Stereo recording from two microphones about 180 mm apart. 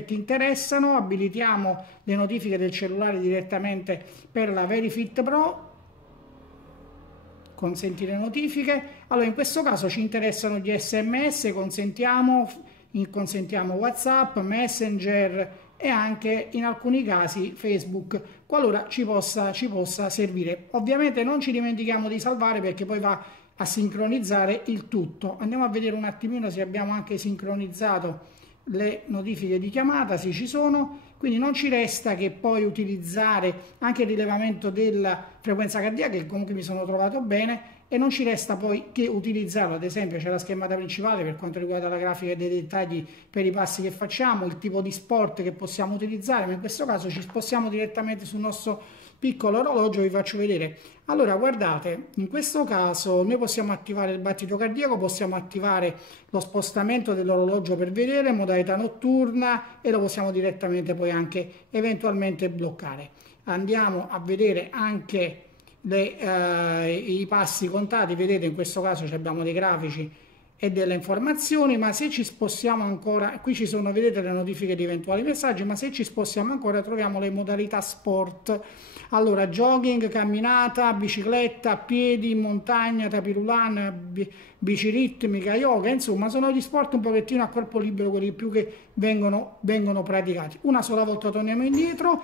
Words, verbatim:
ti interessano, abilitiamo le notifiche del cellulare direttamente per la VeriFit Pro, consentire notifiche. Allora in questo caso ci interessano gli sms, consentiamo, consentiamo WhatsApp, Messenger e anche in alcuni casi Facebook, qualora ci possa, ci possa servire. Ovviamente non ci dimentichiamo di salvare, perché poi va a sincronizzare il tutto. Andiamo a vedere un attimino se abbiamo anche sincronizzato le notifiche di chiamata. Sì, ci sono, quindi non ci resta che poi utilizzare anche il rilevamento della frequenza cardiaca, che comunque mi sono trovato bene, e non ci resta poi che utilizzarlo. Ad esempio c'è la schermata principale per quanto riguarda la grafica dei dettagli per i passi che facciamo, il tipo di sport che possiamo utilizzare, ma in questo caso ci spostiamo direttamente sul nostro piccolo orologio. Vi faccio vedere. Allora guardate, in questo caso noi possiamo attivare il battito cardiaco, possiamo attivare lo spostamento dell'orologio per vedere, modalità notturna, e lo possiamo direttamente poi anche eventualmente bloccare. Andiamo a vedere anche le, eh, i passi contati. Vedete, in questo caso abbiamo dei grafici e delle informazioni, ma se ci spostiamo ancora, qui ci sono, vedete, le notifiche di eventuali messaggi, ma se ci spostiamo ancora troviamo le modalità sport. Allora, jogging, camminata, bicicletta, piedi, montagna, tapirulan, bici ritmica, yoga, insomma sono gli sport un pochettino a corpo libero, quelli più che vengono, vengono praticati. Una sola volta torniamo indietro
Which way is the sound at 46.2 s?
55° left (ahead or behind).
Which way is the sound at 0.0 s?
55° left (ahead or behind).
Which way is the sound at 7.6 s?
55° left (ahead or behind).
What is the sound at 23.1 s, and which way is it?
Speech, 55° left (ahead or behind).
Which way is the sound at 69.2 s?
55° left (ahead or behind).